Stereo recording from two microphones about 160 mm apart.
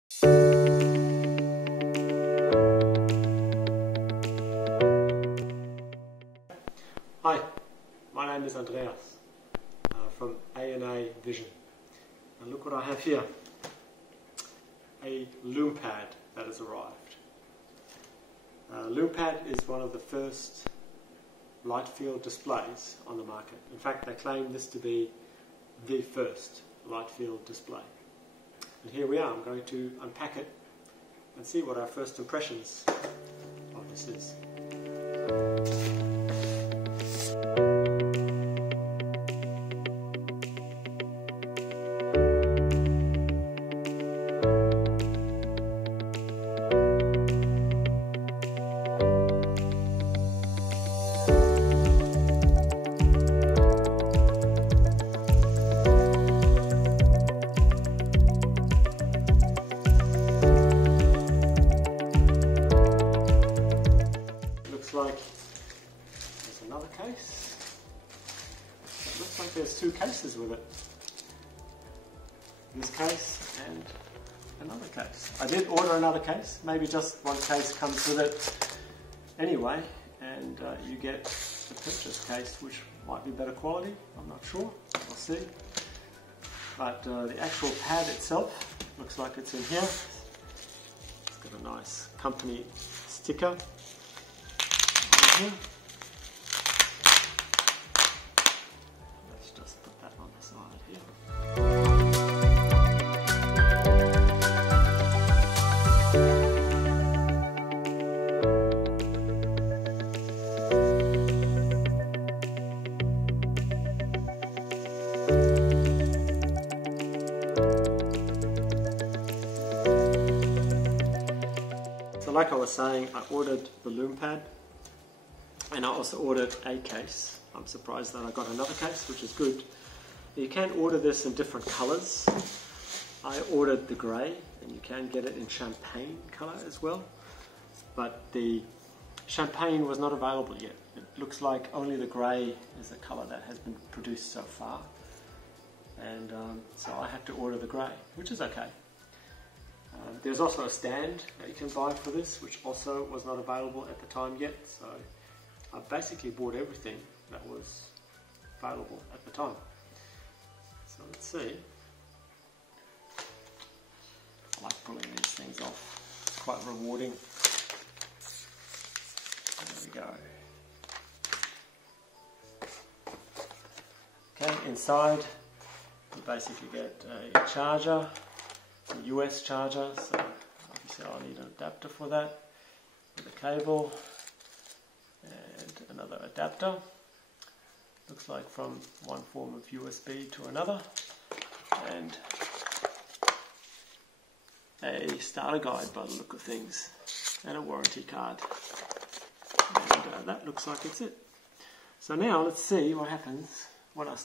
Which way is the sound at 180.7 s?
10° left (ahead or behind).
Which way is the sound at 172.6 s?
10° left (ahead or behind).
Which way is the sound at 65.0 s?
5° left (ahead or behind).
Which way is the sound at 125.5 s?
Centre (ahead or behind).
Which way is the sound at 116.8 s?
Centre (ahead or behind).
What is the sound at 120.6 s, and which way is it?
Music, centre (ahead or behind).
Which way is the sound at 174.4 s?
15° left (ahead or behind).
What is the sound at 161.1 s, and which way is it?
Speech, centre (ahead or behind).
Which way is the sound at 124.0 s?
Centre (ahead or behind).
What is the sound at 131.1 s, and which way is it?
Speech, 5° right (ahead or behind).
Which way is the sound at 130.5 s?
10° left (ahead or behind).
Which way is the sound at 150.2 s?
10° left (ahead or behind).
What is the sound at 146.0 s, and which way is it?
Speech, 10° left (ahead or behind).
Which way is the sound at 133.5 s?
10° left (ahead or behind).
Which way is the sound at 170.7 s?
25° right (ahead or behind).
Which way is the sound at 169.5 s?
Centre (ahead or behind).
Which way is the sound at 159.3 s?
Centre (ahead or behind).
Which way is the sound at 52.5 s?
Centre (ahead or behind).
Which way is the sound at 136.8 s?
5° left (ahead or behind).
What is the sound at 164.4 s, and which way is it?
Speech, centre (ahead or behind).